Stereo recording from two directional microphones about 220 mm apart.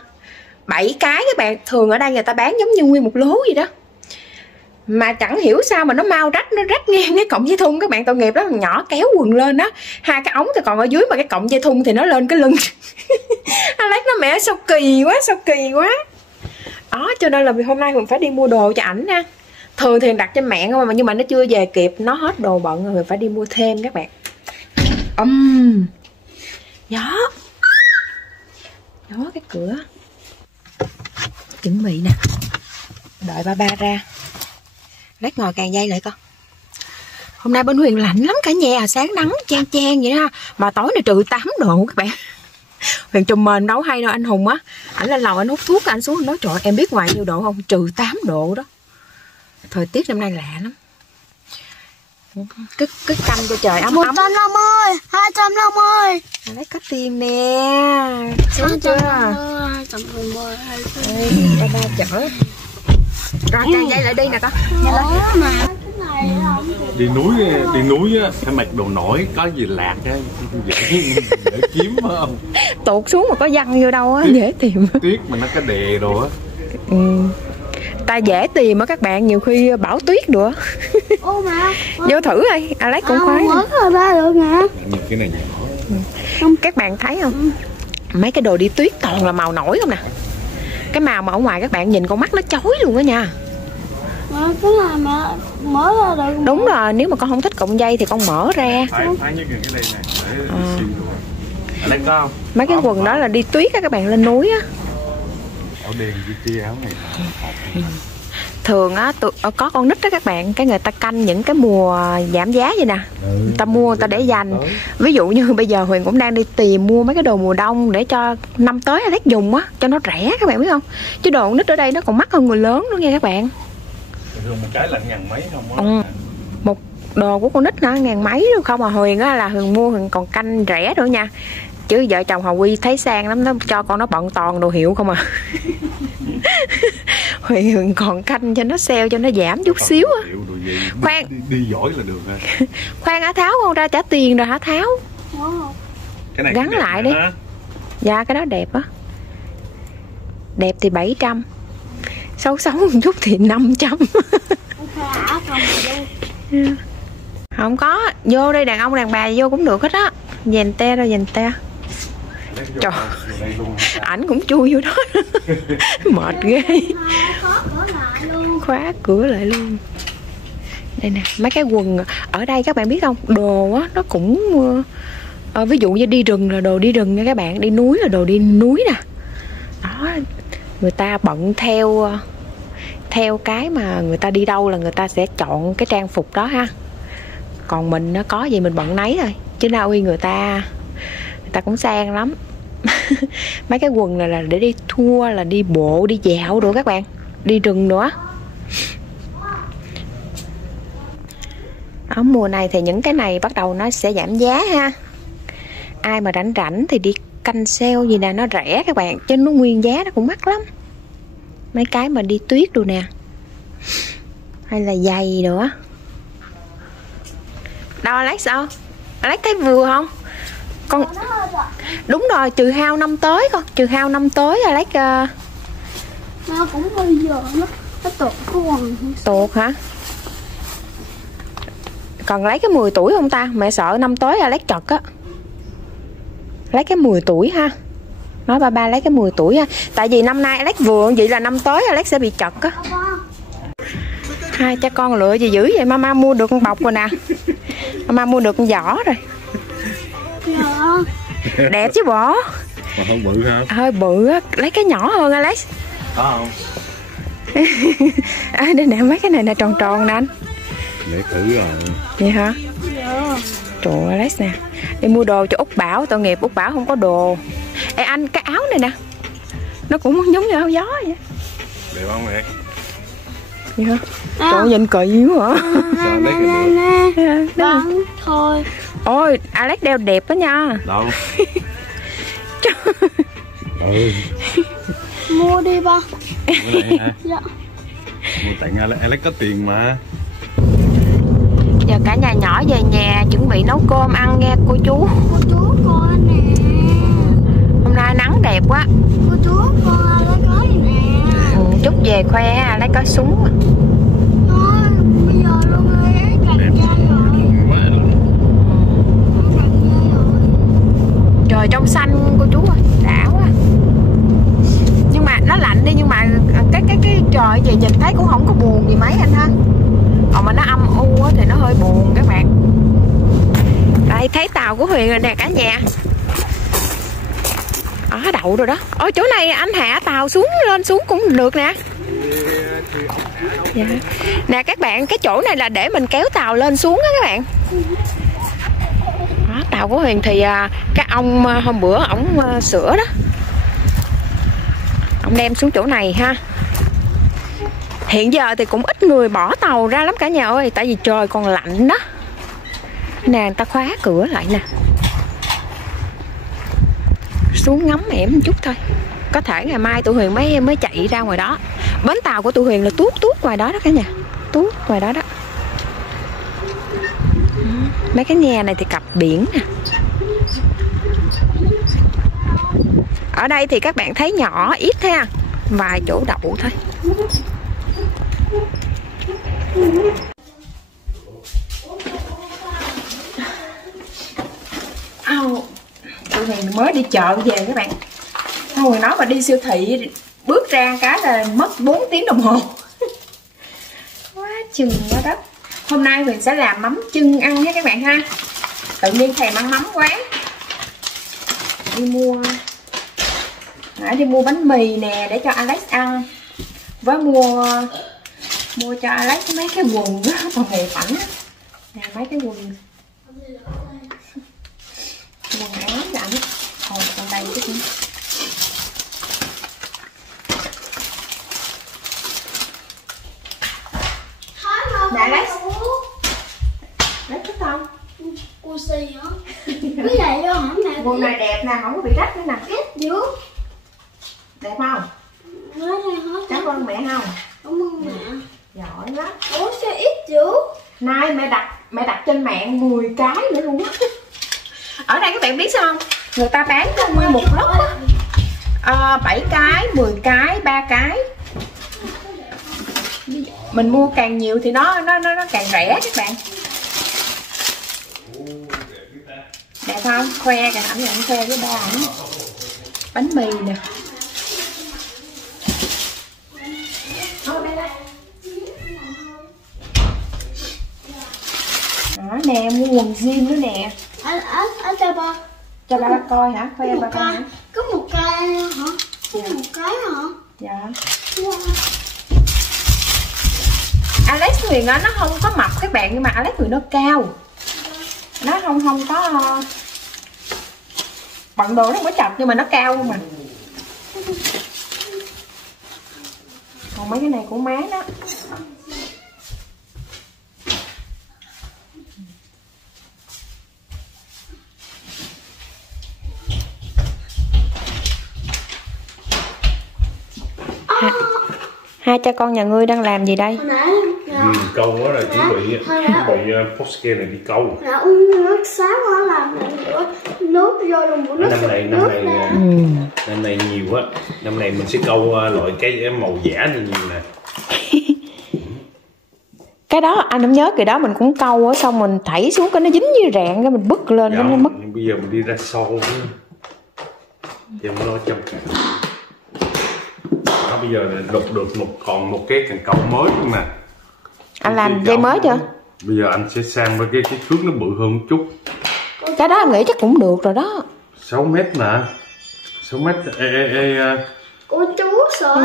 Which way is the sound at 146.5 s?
10° right (ahead or behind).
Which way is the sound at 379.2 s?
40° right (ahead or behind).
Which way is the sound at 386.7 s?
5° right (ahead or behind).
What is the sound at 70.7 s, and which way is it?
Speech, 10° right (ahead or behind).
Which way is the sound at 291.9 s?
5° right (ahead or behind).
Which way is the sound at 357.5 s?
Centre (ahead or behind).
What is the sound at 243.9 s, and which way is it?
Speech, 5° right (ahead or behind).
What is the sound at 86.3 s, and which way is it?
Speech, 10° right (ahead or behind).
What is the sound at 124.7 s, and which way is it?
Speech, 30° right (ahead or behind).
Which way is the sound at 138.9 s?
5° right (ahead or behind).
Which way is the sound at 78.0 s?
5° right (ahead or behind).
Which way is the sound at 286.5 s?
5° right (ahead or behind).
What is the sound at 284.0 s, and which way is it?
Speech, 5° right (ahead or behind).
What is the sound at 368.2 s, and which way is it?
Speech, 5° right (ahead or behind).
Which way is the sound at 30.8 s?
15° right (ahead or behind).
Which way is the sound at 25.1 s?
5° right (ahead or behind).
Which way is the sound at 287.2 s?
25° right (ahead or behind).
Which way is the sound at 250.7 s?
25° right (ahead or behind).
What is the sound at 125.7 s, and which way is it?
Speech, 10° right (ahead or behind).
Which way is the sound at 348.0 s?
5° right (ahead or behind).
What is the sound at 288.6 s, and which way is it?
Speech, 50° right (ahead or behind).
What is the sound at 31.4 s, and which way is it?
Speech, 10° left (ahead or behind).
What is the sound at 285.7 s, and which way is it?
Speech, 30° right (ahead or behind).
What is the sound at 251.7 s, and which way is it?
Speech, 10° right (ahead or behind).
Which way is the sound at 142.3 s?
10° right (ahead or behind).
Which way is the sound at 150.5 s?
10° right (ahead or behind).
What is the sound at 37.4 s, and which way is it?
Speech, centre (ahead or behind).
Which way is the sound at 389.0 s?
Centre (ahead or behind).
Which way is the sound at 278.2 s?
25° right (ahead or behind).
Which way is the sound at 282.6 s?
10° right (ahead or behind).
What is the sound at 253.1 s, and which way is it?
Speech, 55° right (ahead or behind).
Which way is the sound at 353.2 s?
5° right (ahead or behind).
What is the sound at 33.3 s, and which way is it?
Speech, 5° left (ahead or behind).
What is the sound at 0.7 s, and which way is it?
A woman's voice, centre (ahead or behind).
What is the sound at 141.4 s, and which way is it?
Speech, 35° right (ahead or behind).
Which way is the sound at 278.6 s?
10° right (ahead or behind).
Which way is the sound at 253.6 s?
5° right (ahead or behind).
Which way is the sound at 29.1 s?
10° left (ahead or behind).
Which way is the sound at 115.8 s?
10° right (ahead or behind).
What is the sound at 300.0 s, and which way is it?
Vehicle, 25° right (ahead or behind).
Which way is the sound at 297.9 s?
5° right (ahead or behind).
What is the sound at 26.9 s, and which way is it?
Speech, 5° left (ahead or behind).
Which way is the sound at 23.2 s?
Centre (ahead or behind).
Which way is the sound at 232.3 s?
10° right (ahead or behind).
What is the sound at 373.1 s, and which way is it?
Speech, 10° right (ahead or behind).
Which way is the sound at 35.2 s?
5° left (ahead or behind).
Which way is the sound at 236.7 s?
10° right (ahead or behind).